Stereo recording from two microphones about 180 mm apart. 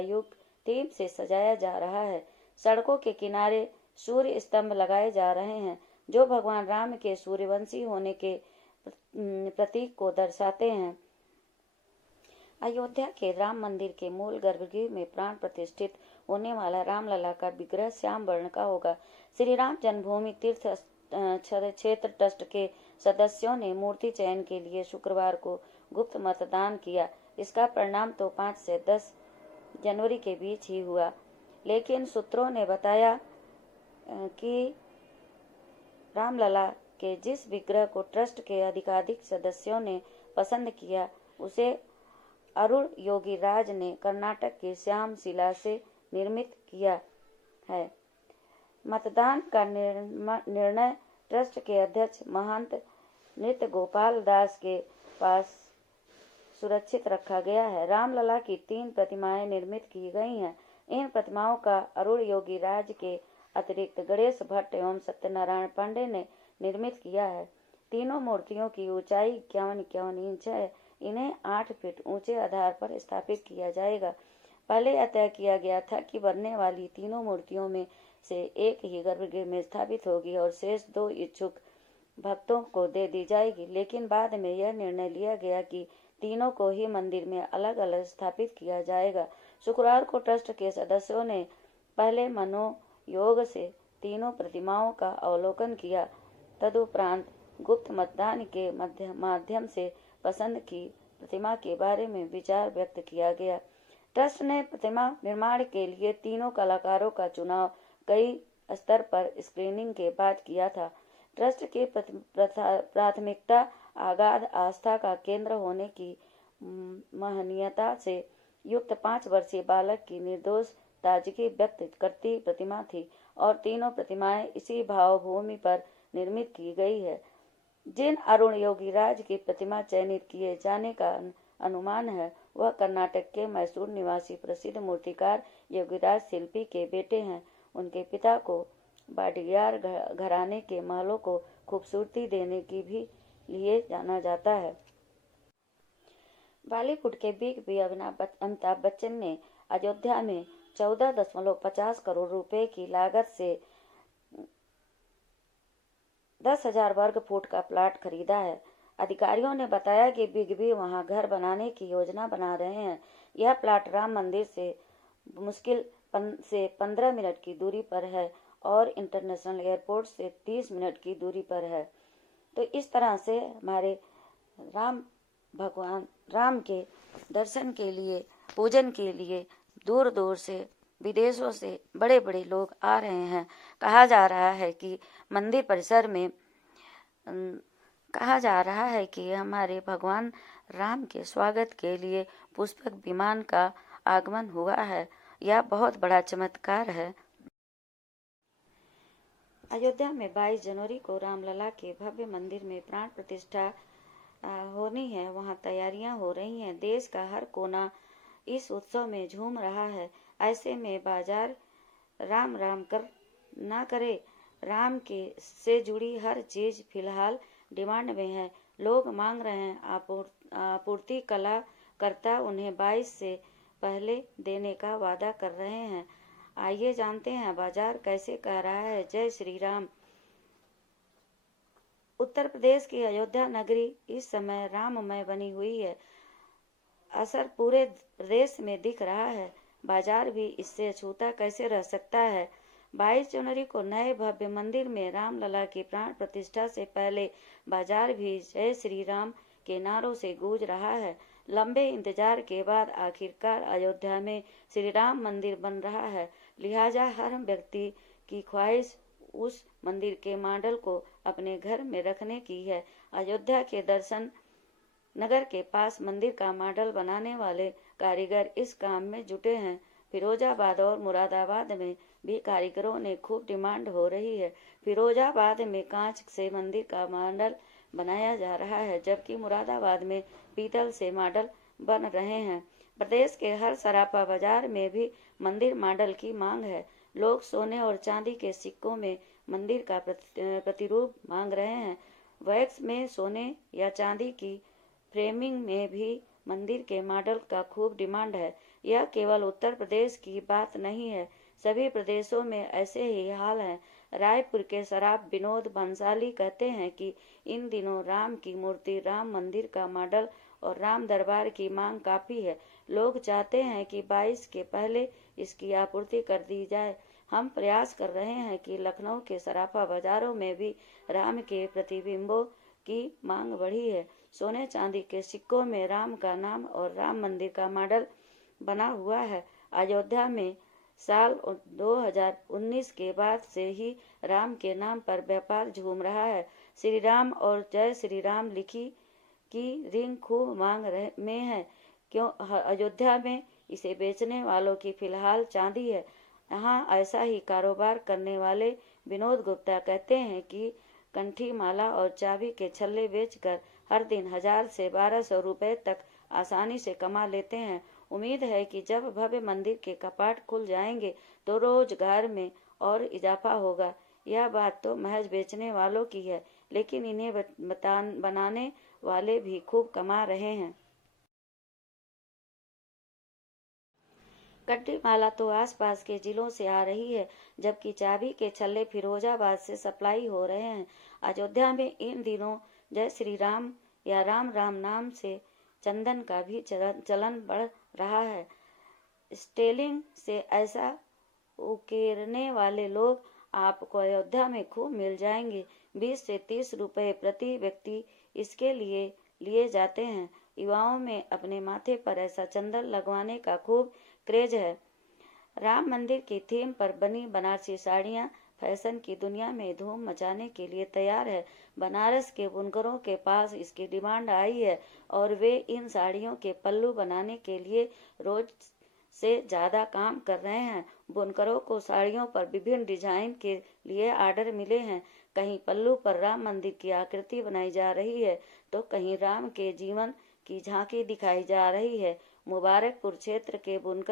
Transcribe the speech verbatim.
युग दीप से सजाया जा रहा है। सड़कों के किनारे सूर्य स्तंभ लगाए जा रहे हैं जो भगवान राम के सूर्यवंशी होने के प्रतीक को दर्शाते हैं। अयोध्या के राम मंदिर के मूल गर्भगृह में प्राण प्रतिष्ठित होने वाला रामलला का विग्रह श्याम वर्ण का होगा। श्री राम जन्मभूमि तीर्थ क्षेत्र ट्रस्ट के सदस्यों ने मूर्ति चयन के लिए शुक्रवार को गुप्त मतदान किया। इसका परिणाम तो पाँच से दस जनवरी के बीच ही हुआ, लेकिन सूत्रों ने बताया कि रामलला के जिस विग्रह को ट्रस्ट के अधिकाधिक सदस्यों ने पसंद किया उसे अरुण योगी राज ने कर्नाटक की श्याम शिला से निर्मित किया है। मतदान का निर्णय ट्रस्ट के अध्यक्ष महंत नृत्य गोपाल दास के पास सुरक्षित रखा गया है। रामलला की तीन प्रतिमाएं निर्मित की गई हैं। इन प्रतिमाओं का अरुण योगी राज के अतिरिक्त गणेश भट्ट एवं सत्यनारायण पांडे ने निर्मित किया है। तीनों मूर्तियों की ऊंचाई इक्यावन इक्यावन इंच है। इन्हें आठ फीट ऊंचे आधार पर स्थापित किया जाएगा। पहले यह तय किया गया था कि बनने वाली तीनों मूर्तियों में से एक ही गर्भगृह में स्थापित होगी और शेष दो इच्छुक भक्तों को दे दी जाएगी, लेकिन बाद में यह निर्णय लिया गया कि तीनों को ही मंदिर में अलग अलग स्थापित किया जाएगा। शुक्रवार को ट्रस्ट के सदस्यों ने पहले मनोयोग से तीनों प्रतिमाओं का अवलोकन किया। तदुपरांत गुप्त मतदान के माध्यम से पसंद की प्रतिमा के बारे में विचार व्यक्त किया गया। ट्रस्ट ने प्रतिमा निर्माण के लिए तीनों कलाकारों का चुनाव कई स्तर पर स्क्रीनिंग के बाद किया था। ट्रस्ट की प्राथमिकता अगाध आस्था का केंद्र होने की महनीयता से युक्त पाँच वर्षीय बालक की निर्दोष ताजगी व्यक्त करती प्रतिमा थी और तीनों प्रतिमाएं इसी भावभूमि पर निर्मित की गई है। जिन अरुण योगी राज की प्रतिमा चयनित किए जाने का अनुमान है वह कर्नाटक के मैसूर निवासी प्रसिद्ध मूर्तिकार योगीराज शिल्पी के बेटे हैं। उनके पिता को बाडियार घराने के महलों को खूबसूरती देने की भी लिए जाना जाता है। बॉलीवुड के बिग बी अमिताभ बच्चन ने अयोध्या में चौदह दशमलव पचास करोड़ रुपए की लागत से दस हजार वर्ग फुट का प्लाट खरीदा है। अधिकारियों ने बताया कि बिग बी वहां घर बनाने की योजना बना रहे हैं। यह प्लाट राम मंदिर से मुश्किल पन, से पंद्रह मिनट की दूरी पर है और इंटरनेशनल एयरपोर्ट से तीस मिनट की दूरी पर है। तो इस तरह से हमारे राम भगवान राम के दर्शन के लिए, पूजन के लिए दूर दूर से, विदेशों से बड़े बड़े लोग आ रहे हैं। कहा जा रहा है कि मंदिर परिसर में कहा जा रहा है कि हमारे भगवान राम के स्वागत के लिए पुष्पक विमान का आगमन हुआ है। यह बहुत बड़ा चमत्कार है। अयोध्या में बाईस जनवरी को रामलला के भव्य मंदिर में प्राण प्रतिष्ठा होनी है। वहां तैयारियां हो रही हैं। देश का हर कोना इस उत्सव में झूम रहा है। ऐसे में बाजार राम राम कर ना करे। राम के से जुड़ी हर चीज फिलहाल डिमांड में है। लोग मांग रहे हैं। आपूर्ति कलाकर्ता उन्हें बाईस से पहले देने का वादा कर रहे हैं। आइए जानते हैं बाजार कैसे कह रहा है। जय श्री राम। उत्तर प्रदेश की अयोध्या नगरी इस समय राममय बनी हुई है। असर पूरे प्रदेश में दिख रहा है। बाजार भी इससे अछूता कैसे रह सकता है। बाईस जनवरी को नए भव्य मंदिर में रामलला की प्राण प्रतिष्ठा से पहले बाजार भी जय श्री राम के नारों से गूंज रहा है। लंबे इंतजार के बाद आखिरकार अयोध्या में श्री राम मंदिर बन रहा है। लिहाजा हर व्यक्ति की ख्वाहिश उस मंदिर के मॉडल को अपने घर में रखने की है। अयोध्या के दर्शन नगर के पास मंदिर का मॉडल बनाने वाले कारीगर इस काम में जुटे हैं। फिरोजाबाद और मुरादाबाद में भी कारीगरों ने खूब डिमांड हो रही है। फिरोजाबाद में कांच से मंदिर का मॉडल बनाया जा रहा है, जबकि मुरादाबाद में पीतल से मॉडल बन रहे हैं। प्रदेश के हर सराफा बाजार में भी मंदिर मॉडल की मांग है। लोग सोने और चांदी के सिक्कों में मंदिर का प्रतिरूप मांग रहे हैं। वैक्स में सोने या चांदी की फ्रेमिंग में भी मंदिर के मॉडल का खूब डिमांड है। यह केवल उत्तर प्रदेश की बात नहीं है, सभी प्रदेशों में ऐसे ही हाल है। रायपुर के सराफ विनोद भंसाली कहते हैं कि इन दिनों राम की मूर्ति, राम मंदिर का मॉडल और राम दरबार की मांग काफी है। लोग चाहते हैं कि बाईस के पहले इसकी आपूर्ति कर दी जाए। हम प्रयास कर रहे हैं कि लखनऊ के सराफा बाजारों में भी राम के प्रतिबिंबों की मांग बढ़ी है। सोने चांदी के सिक्कों में राम का नाम और राम मंदिर का मॉडल बना हुआ है। अयोध्या में साल दो हज़ार उन्नीस के बाद से ही राम के नाम पर व्यापार झूम रहा है। श्री राम और जय श्री राम लिखी की रिंग खूब मांग रहे में है, क्यों अयोध्या में इसे बेचने वालों की फिलहाल चांदी है। यहाँ ऐसा ही कारोबार करने वाले विनोद गुप्ता कहते हैं कि कंठी माला और चाबी के छल्ले बेचकर हर दिन हजार से बारह सौ रुपए तक आसानी से कमा लेते हैं। उम्मीद है कि जब भव्य मंदिर के कपाट खुल जाएंगे तो रोजगार में और इजाफा होगा। यह बात तो महज बेचने वालों की है, लेकिन इन्हें बनाने वाले भी खूब कमा रहे हैं। कंठी माला तो आसपास के जिलों से आ रही है, जबकि चाबी के छल्ले फिरोजाबाद से सप्लाई हो रहे हैं। अयोध्या में इन दिनों जय श्री राम या राम राम नाम से चंदन का भी चलन बढ़ रहा है। स्टेलिंग से ऐसा उकेरने वाले लोग आपको अयोध्या में खूब मिल जाएंगे। बीस से तीस रुपए प्रति व्यक्ति इसके लिए लिए जाते हैं। युवाओं में अपने माथे पर ऐसा चंदन लगवाने का खूब क्रेज है। राम मंदिर की थीम पर बनी बनारसी साड़ियां फैशन की दुनिया में धूम मचाने के लिए तैयार है। बनारस के बुनकरों के पास इसकी डिमांड आई है और वे इन साड़ियों के पल्लू बनाने के लिए रोज से ज्यादा काम कर रहे हैं। बुनकरों को साड़ियों पर विभिन्न डिजाइन के लिए आर्डर मिले हैं। कहीं पल्लू पर राम मंदिर की आकृति बनाई जा रही है तो कहीं राम के जीवन की झांकी दिखाई जा रही है। मुबारकपुर क्षेत्र के बुनकर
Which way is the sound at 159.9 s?
35° left (ahead or behind).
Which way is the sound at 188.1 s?
Centre (ahead or behind).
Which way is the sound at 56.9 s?
25° left (ahead or behind).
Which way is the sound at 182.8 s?
Centre (ahead or behind).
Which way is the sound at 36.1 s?
30° left (ahead or behind).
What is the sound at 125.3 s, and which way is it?
Speech, 25° left (ahead or behind).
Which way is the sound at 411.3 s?
40° left (ahead or behind).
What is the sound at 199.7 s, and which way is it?
Speech, 40° left (ahead or behind).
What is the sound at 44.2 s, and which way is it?
Speech, 10° left (ahead or behind).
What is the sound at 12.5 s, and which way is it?
A woman's voice, 30° left (ahead or behind).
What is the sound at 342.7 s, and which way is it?
A woman's voice, 35° left (ahead or behind).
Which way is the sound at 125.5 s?
35° left (ahead or behind).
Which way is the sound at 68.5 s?
25° left (ahead or behind).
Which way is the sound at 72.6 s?
35° left (ahead or behind).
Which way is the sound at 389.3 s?
35° left (ahead or behind).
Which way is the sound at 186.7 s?
Centre (ahead or behind).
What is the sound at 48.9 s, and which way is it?
A woman's voice, 30° left (ahead or behind).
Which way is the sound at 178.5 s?
5° left (ahead or behind).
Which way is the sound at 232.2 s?
40° left (ahead or behind).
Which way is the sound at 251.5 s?
40° left (ahead or behind).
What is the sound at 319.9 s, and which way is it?
Speech, 40° left (ahead or behind).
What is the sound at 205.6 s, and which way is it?
Speech, 40° left (ahead or behind).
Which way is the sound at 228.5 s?
40° left (ahead or behind).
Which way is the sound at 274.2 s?
40° left (ahead or behind).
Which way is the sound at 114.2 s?
35° left (ahead or behind).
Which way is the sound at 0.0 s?
35° left (ahead or behind).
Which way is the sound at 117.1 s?
35° left (ahead or behind).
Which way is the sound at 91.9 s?
35° left (ahead or behind).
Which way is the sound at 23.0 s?
30° left (ahead or behind).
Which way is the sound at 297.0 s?
40° left (ahead or behind).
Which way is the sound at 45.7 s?
15° left (ahead or behind).